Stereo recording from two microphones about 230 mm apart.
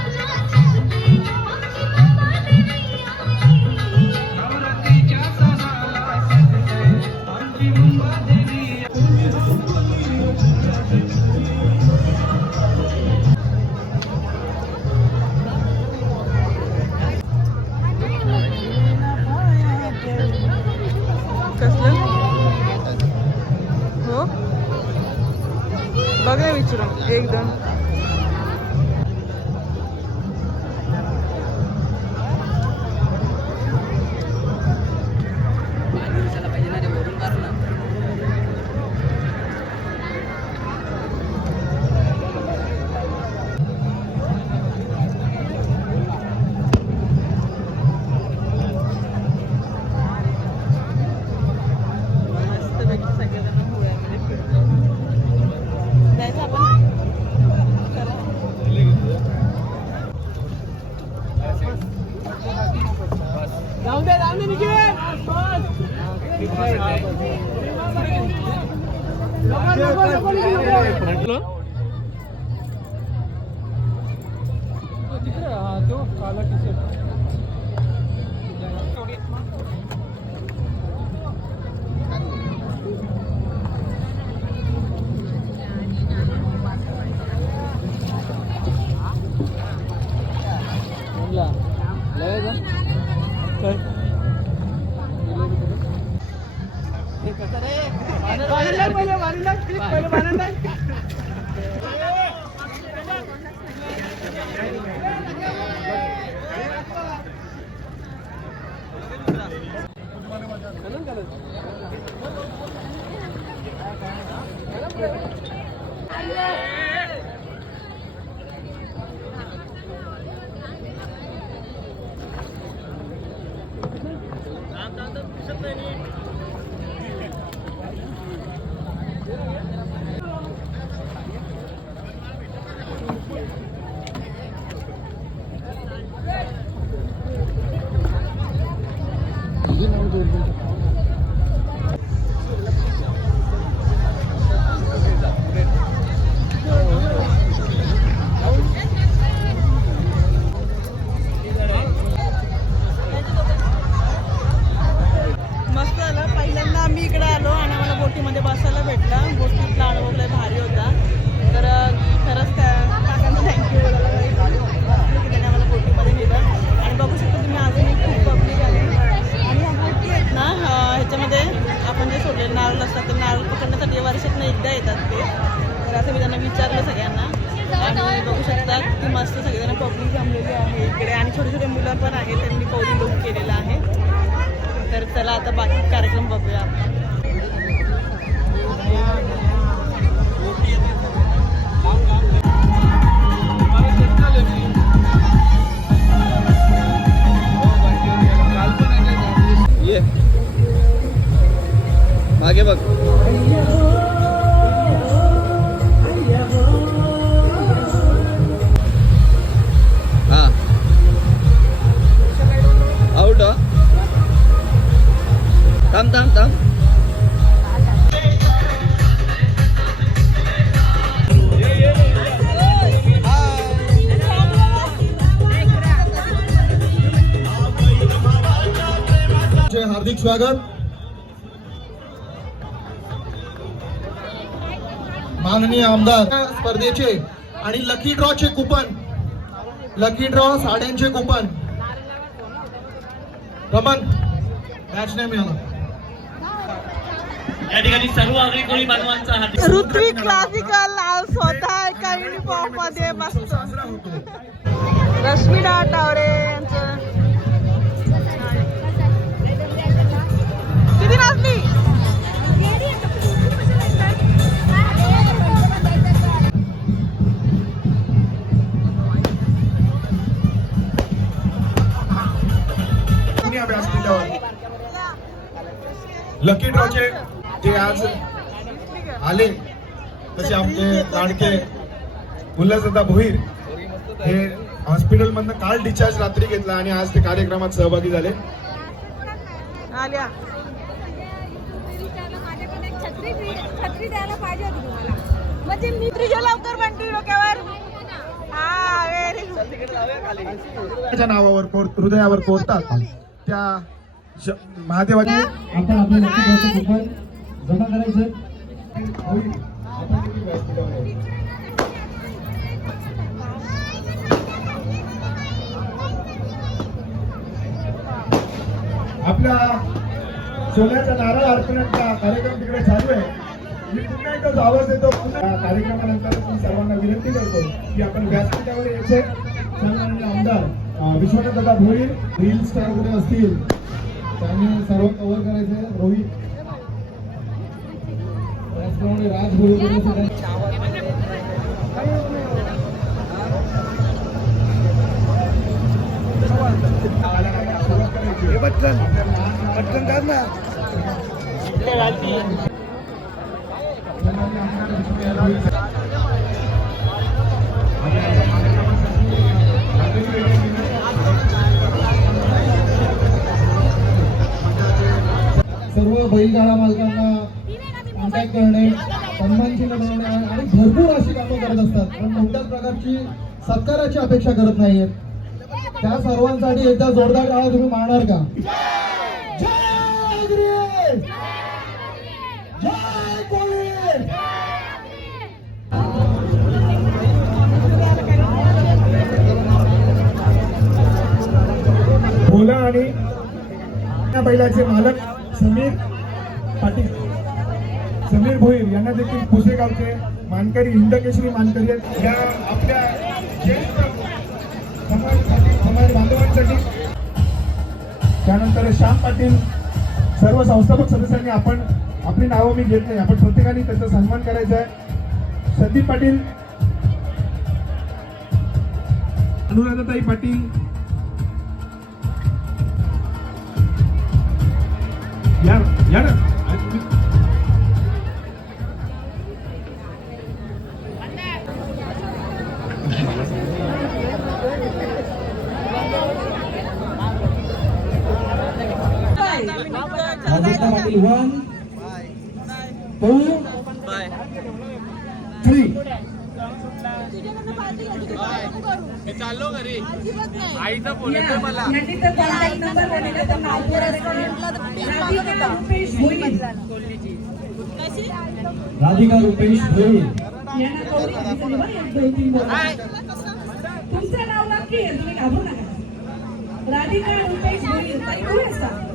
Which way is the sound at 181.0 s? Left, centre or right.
Centre.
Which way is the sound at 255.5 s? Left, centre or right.
Centre.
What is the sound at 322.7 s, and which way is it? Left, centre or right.
Speech, centre.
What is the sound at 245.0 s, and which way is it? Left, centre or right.
A man's voice, centre.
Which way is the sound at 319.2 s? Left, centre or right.
Left.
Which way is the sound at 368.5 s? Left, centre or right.
Left.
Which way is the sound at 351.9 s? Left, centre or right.
Left.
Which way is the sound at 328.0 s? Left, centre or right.
Left.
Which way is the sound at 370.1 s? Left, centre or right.
Left.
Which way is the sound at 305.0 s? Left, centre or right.
Centre.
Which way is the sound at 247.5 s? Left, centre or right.
Centre.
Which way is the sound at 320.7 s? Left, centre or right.
Left.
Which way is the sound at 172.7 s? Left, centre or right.
Centre.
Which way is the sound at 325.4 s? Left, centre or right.
Left.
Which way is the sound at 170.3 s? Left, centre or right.
Centre.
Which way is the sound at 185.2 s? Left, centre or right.
Centre.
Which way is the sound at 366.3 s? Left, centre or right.
Left.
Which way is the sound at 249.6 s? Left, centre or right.
Centre.